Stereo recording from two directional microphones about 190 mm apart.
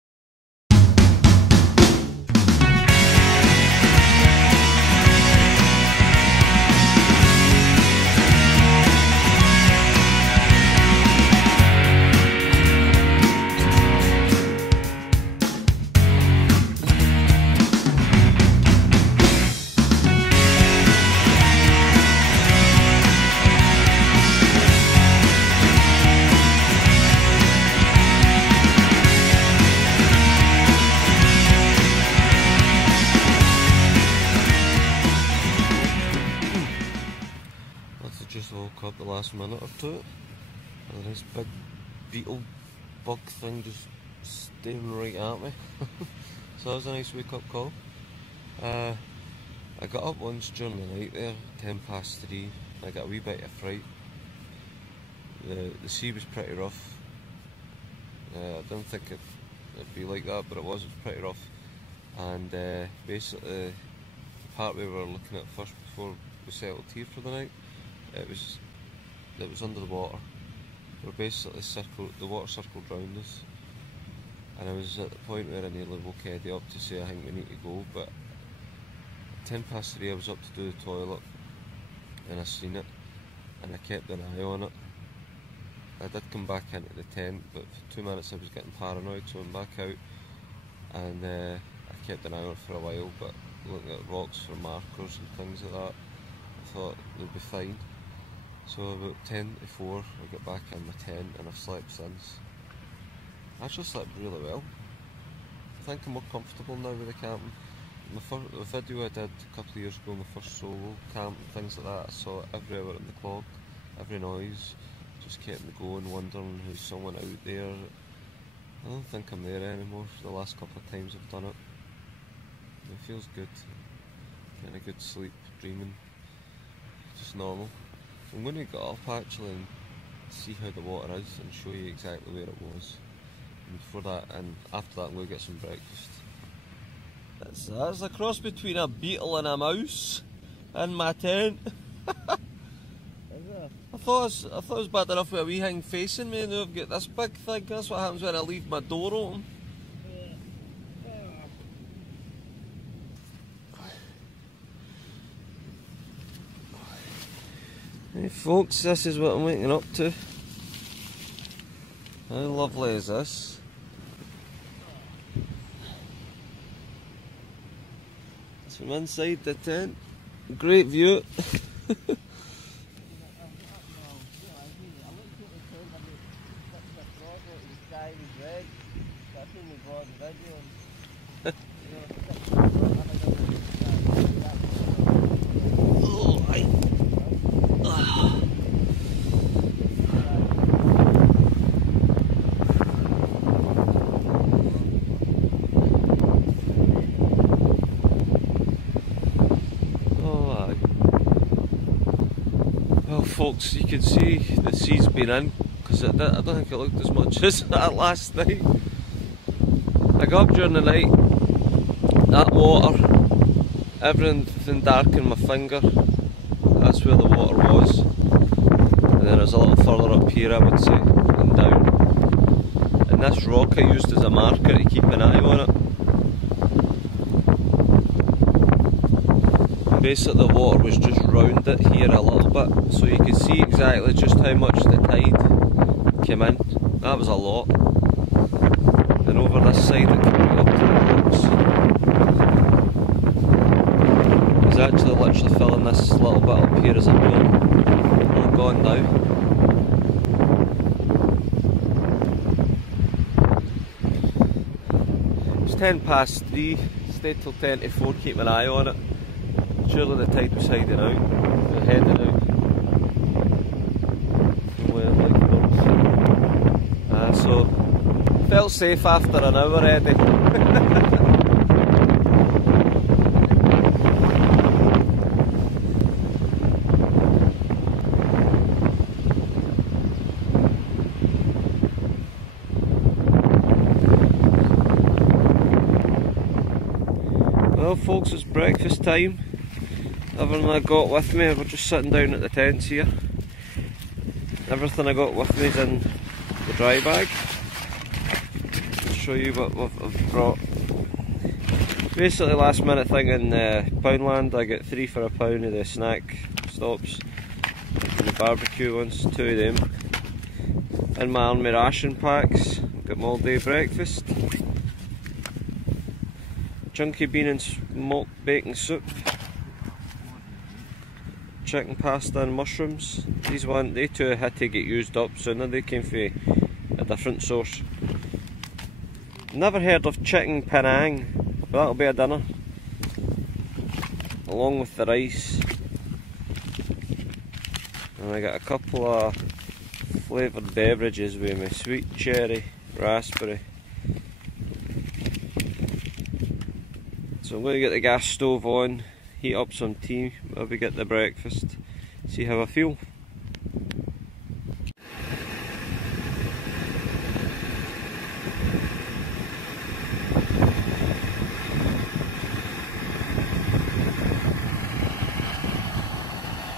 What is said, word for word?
Just woke up the last minute or two, and this big beetle bug thing just staring right at me. So that was a nice wake up call. Uh, I got up once during the night there, ten past three. I got a wee bit of fright. The, the sea was pretty rough. Uh, I didn't think it, it'd be like that, but it was, it was pretty rough. And uh, basically, the part we were looking at first before we settled here for the night, It was it was under the water. We're basically circled, the water circled round us, and I was at the point where I nearly woke Eddie up to say I think we need to go. But at ten past three I was up to do the toilet, and I seen it, and I kept an eye on it. I did come back into the tent, but for two minutes I was getting paranoid, so I went back out, and uh, I kept an eye on it for a while. But looking at rocks for markers and things like that, I thought they'd be fine. So about ten to four I got back in my tent, and I've slept since. I actually slept really well. I think I'm more comfortable now with the camping. My first, the video I did a couple of years ago, my first solo camp and things like that, I saw every hour in the clock, every noise, just kept me going, wondering who's someone out there. I don't think I'm there anymore for the last couple of times I've done it. It feels good, getting a good sleep, dreaming, just normal. I'm going to get up actually and see how the water is and show you exactly where it was. And before that, and after that I'm going to get some breakfast. That's, that's a cross between a beetle and a mouse in my tent. I thought, it was, I thought it was bad enough with a wee thing facing me, and now I've got this big thing. That's what happens when I leave my door open. Hey folks, this is what I'm waking up to. How lovely is this? It's from inside the tent. Great view. Folks, you can see the sea's been in, because I don't think it looked as much as that last night. I got up during the night, that water, everything dark in my finger, that's where the water was, and then there's a little further up here I would say, and down, and this rock I used as a marker to keep an eye on it. Basically the water was just round it here a little bit, so you could see exactly just how much the tide came in. That was a lot. And over this side it came up to the rocks. It was actually literally filling this little bit up here as a pool. All gone now. It's ten past three, stayed till ten to four, keep an eye on it. Surely the tide was hiding out, or heading out from where it uh, so felt safe after an hour already. Well folks, it's breakfast time. Everything I got with me, we're just sitting down at the tents here. Everything I got with me is in the dry bag. I'll show you what I've brought. Basically last minute thing in uh, Poundland, I get three for a pound of the snack stops. And the barbecue ones, two of them. In my army ration packs, I've got my all day breakfast. Chunky bean and smoked bacon soup. Chicken pasta and mushrooms. These one, they two had to get used up sooner, they came from a different source. Never heard of chicken Penang, but that'll be a dinner. Along with the rice. And I got a couple of flavoured beverages with me, sweet cherry, raspberry. So I'm going to get the gas stove on, heat up some tea, maybe get the breakfast, see how I feel.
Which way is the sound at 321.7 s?
Centre (ahead or behind).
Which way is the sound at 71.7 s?
15° right (ahead or behind).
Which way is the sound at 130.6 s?
20° right (ahead or behind).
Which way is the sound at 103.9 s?
10° right (ahead or behind).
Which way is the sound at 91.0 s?
10° right (ahead or behind).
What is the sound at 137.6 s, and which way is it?
Speech, centre (ahead or behind).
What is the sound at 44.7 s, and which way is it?
Speech, 15° right (ahead or behind).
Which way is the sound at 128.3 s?
15° right (ahead or behind).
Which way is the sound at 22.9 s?
Centre (ahead or behind).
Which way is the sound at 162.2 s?
25° left (ahead or behind).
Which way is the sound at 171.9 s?
30° left (ahead or behind).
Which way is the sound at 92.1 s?
15° right (ahead or behind).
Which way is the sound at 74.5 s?
20° right (ahead or behind).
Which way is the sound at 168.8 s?
15° left (ahead or behind).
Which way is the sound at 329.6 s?
Centre (ahead or behind).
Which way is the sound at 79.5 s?
15° right (ahead or behind).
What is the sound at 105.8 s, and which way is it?
Speech, 15° right (ahead or behind).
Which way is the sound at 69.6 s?
15° right (ahead or behind).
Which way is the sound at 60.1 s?
15° right (ahead or behind).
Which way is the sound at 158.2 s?
10° left (ahead or behind).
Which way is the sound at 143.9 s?
Centre (ahead or behind).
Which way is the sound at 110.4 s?
10° right (ahead or behind).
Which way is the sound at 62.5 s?
10° right (ahead or behind).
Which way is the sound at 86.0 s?
10° right (ahead or behind).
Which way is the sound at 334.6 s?
Centre (ahead or behind).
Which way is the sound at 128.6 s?
25° right (ahead or behind).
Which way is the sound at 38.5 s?
15° right (ahead or behind).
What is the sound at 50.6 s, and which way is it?
Speech, 5° right (ahead or behind).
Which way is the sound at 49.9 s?
20° right (ahead or behind).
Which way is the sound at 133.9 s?
20° right (ahead or behind).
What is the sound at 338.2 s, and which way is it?
Speech, centre (ahead or behind).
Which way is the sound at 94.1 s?
20° right (ahead or behind).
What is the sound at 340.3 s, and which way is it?
Speech, 5° right (ahead or behind).